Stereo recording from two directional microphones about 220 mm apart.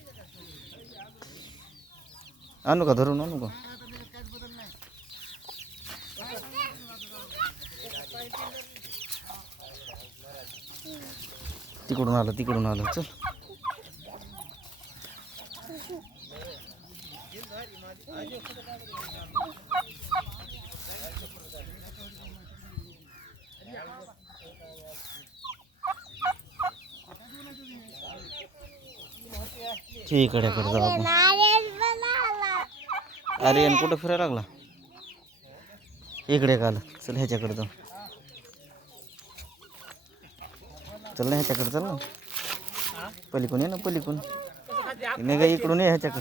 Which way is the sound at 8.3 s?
30° right (ahead or behind).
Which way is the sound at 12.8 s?
5° right (ahead or behind).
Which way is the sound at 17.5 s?
50° right (ahead or behind).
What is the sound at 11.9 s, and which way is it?
Speech, 15° right (ahead or behind).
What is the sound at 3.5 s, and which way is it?
Chicken, 50° left (ahead or behind).